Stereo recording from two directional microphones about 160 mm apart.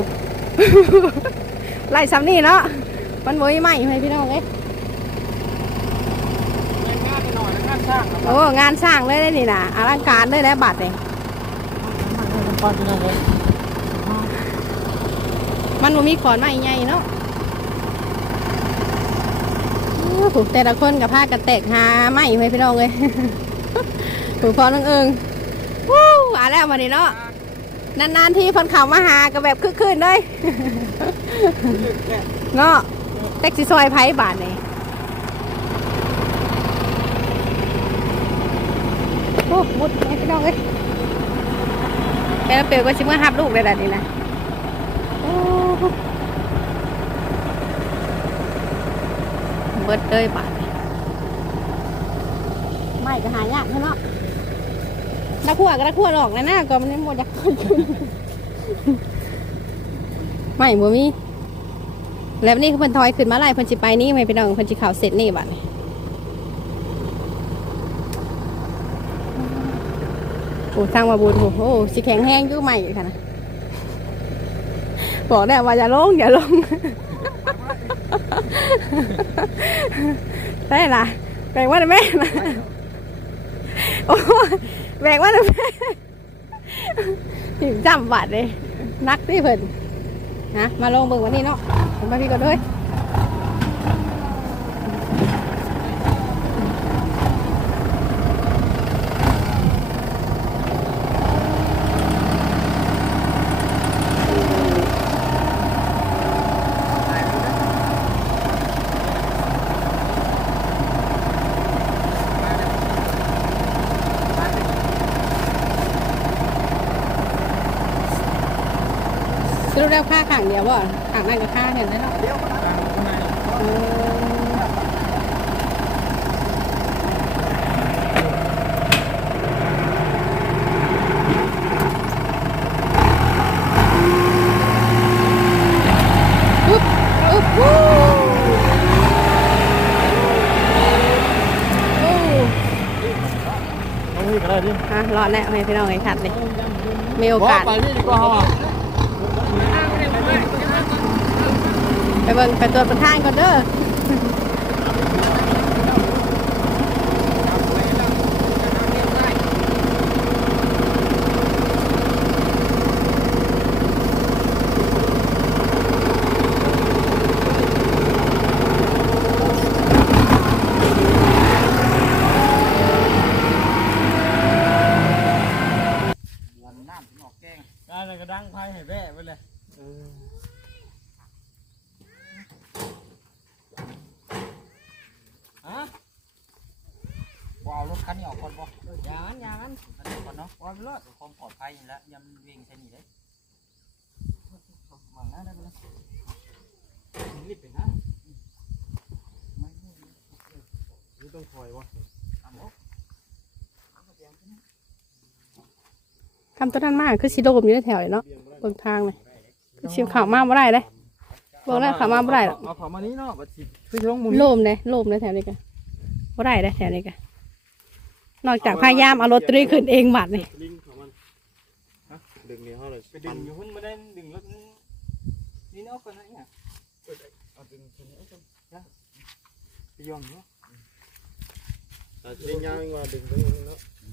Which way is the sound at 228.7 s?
5° left (ahead or behind).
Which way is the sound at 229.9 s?
15° left (ahead or behind).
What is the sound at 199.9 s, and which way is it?
Snake, 15° left (ahead or behind).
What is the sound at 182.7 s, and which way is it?
Sliding door, 25° right (ahead or behind).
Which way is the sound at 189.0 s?
35° left (ahead or behind).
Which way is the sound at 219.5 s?
Centre (ahead or behind).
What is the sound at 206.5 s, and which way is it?
Speech, 20° left (ahead or behind).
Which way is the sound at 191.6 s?
10° right (ahead or behind).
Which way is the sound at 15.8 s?
40° left (ahead or behind).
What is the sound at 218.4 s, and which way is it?
Speech, 10° right (ahead or behind).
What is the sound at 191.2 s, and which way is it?
Speech, centre (ahead or behind).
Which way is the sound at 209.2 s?
45° left (ahead or behind).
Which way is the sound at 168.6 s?
10° left (ahead or behind).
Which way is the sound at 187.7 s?
20° right (ahead or behind).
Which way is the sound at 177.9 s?
30° left (ahead or behind).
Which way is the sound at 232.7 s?
65° right (ahead or behind).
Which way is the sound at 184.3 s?
5° right (ahead or behind).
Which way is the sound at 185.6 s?
25° left (ahead or behind).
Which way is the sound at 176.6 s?
10° right (ahead or behind).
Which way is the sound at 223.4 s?
Centre (ahead or behind).